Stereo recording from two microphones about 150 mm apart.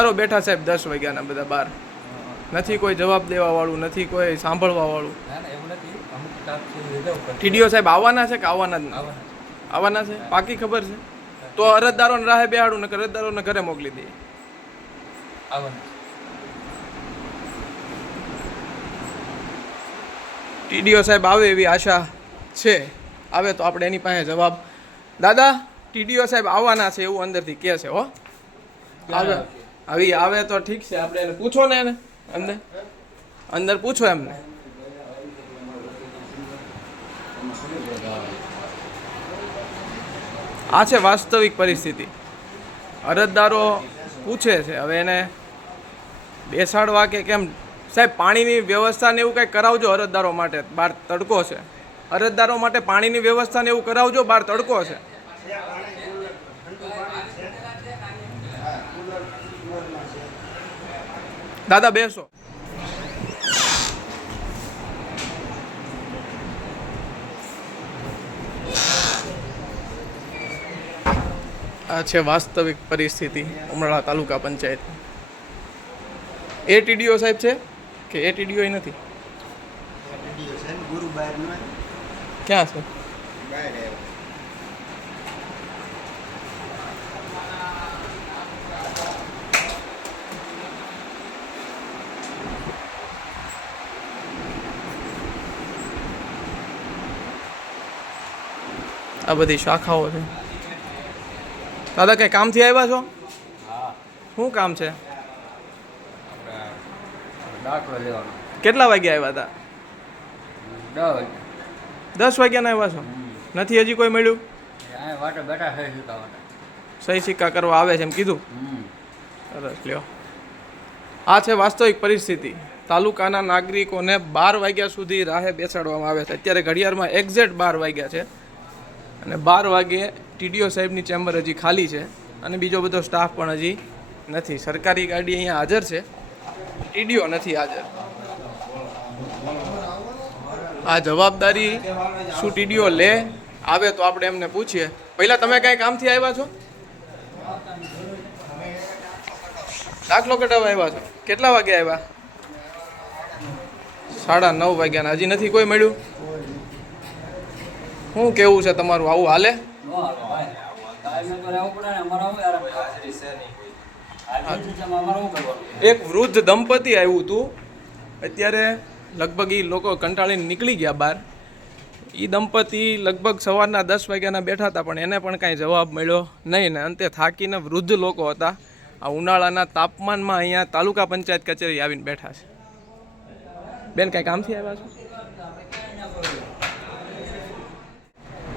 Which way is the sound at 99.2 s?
10° right (ahead or behind).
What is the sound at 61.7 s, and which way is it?
A man's voice, 10° right (ahead or behind).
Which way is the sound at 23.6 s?
5° right (ahead or behind).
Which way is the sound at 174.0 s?
10° right (ahead or behind).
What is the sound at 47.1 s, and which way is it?
A man's voice, 10° right (ahead or behind).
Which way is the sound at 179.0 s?
10° right (ahead or behind).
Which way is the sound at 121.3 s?
Centre (ahead or behind).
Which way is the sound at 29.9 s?
20° right (ahead or behind).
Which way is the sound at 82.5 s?
5° left (ahead or behind).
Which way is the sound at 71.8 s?
5° right (ahead or behind).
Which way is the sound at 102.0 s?
30° right (ahead or behind).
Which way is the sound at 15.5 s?
Centre (ahead or behind).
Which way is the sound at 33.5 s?
35° right (ahead or behind).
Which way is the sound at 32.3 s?
15° right (ahead or behind).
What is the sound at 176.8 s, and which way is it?
A man's voice, 15° right (ahead or behind).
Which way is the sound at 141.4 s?
Centre (ahead or behind).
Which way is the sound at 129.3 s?
30° right (ahead or behind).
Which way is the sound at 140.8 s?
Centre (ahead or behind).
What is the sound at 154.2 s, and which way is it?
A man's voice, 5° right (ahead or behind).